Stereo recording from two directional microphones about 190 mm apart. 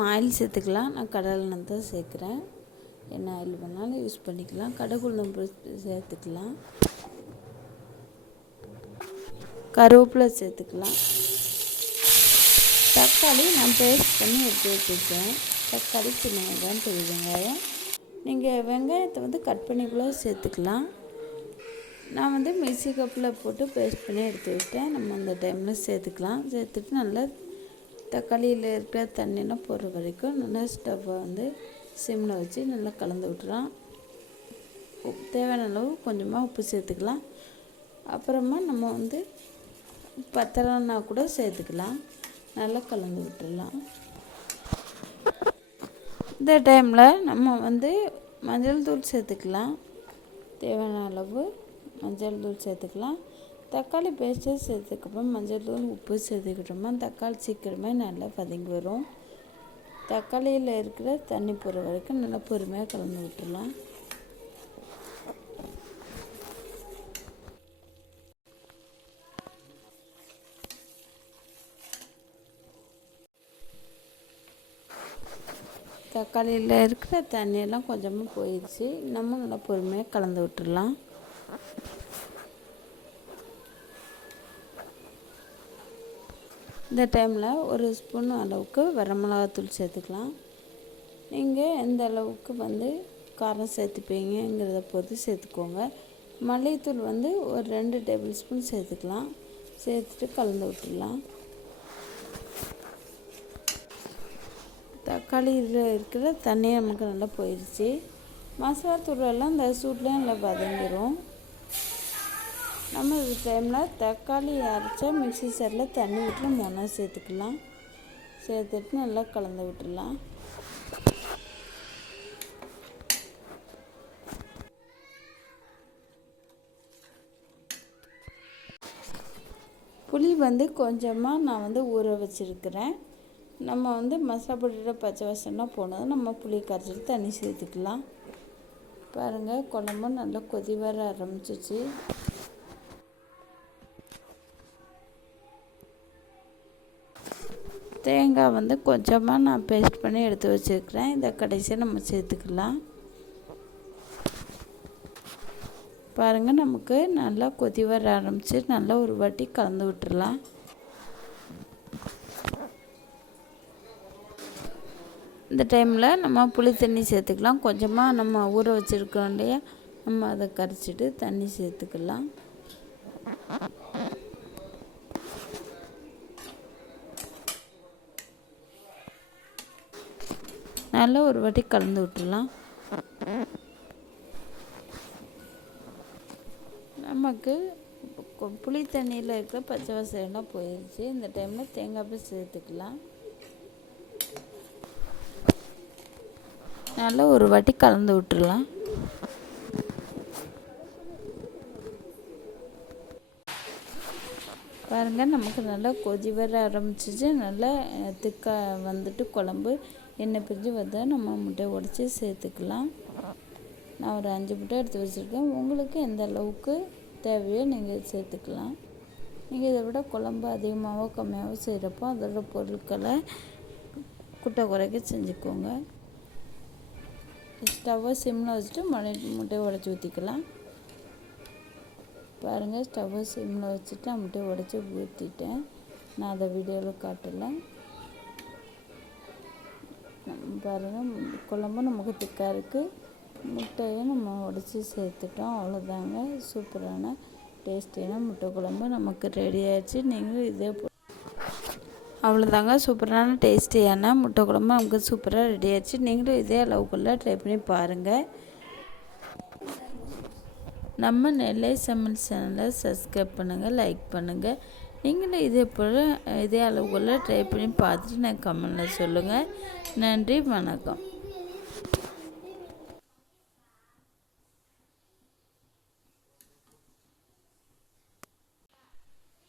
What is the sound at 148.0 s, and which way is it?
Speech, 50° left (ahead or behind).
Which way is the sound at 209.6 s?
30° left (ahead or behind).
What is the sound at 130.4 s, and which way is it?
A woman's voice, 40° left (ahead or behind).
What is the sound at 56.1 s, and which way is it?
A woman's voice, 45° left (ahead or behind).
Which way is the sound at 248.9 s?
45° left (ahead or behind).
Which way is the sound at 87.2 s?
30° left (ahead or behind).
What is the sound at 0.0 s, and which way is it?
A woman's voice, 45° left (ahead or behind).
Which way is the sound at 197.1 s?
60° left (ahead or behind).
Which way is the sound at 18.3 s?
35° left (ahead or behind).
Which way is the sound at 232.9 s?
25° left (ahead or behind).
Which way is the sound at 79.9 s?
45° left (ahead or behind).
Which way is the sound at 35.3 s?
40° left (ahead or behind).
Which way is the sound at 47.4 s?
30° left (ahead or behind).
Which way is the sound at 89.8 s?
30° left (ahead or behind).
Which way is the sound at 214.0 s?
30° left (ahead or behind).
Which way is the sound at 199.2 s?
20° right (ahead or behind).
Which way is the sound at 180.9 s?
50° left (ahead or behind).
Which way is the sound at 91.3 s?
30° left (ahead or behind).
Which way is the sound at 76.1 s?
30° left (ahead or behind).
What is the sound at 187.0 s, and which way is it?
Speech, 45° left (ahead or behind).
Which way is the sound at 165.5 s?
45° left (ahead or behind).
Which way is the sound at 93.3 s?
30° left (ahead or behind).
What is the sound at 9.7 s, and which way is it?
A woman's voice, 50° left (ahead or behind).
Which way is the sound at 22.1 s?
40° left (ahead or behind).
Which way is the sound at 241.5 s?
15° left (ahead or behind).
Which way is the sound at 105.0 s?
45° left (ahead or behind).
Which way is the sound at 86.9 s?
55° left (ahead or behind).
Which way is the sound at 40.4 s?
40° left (ahead or behind).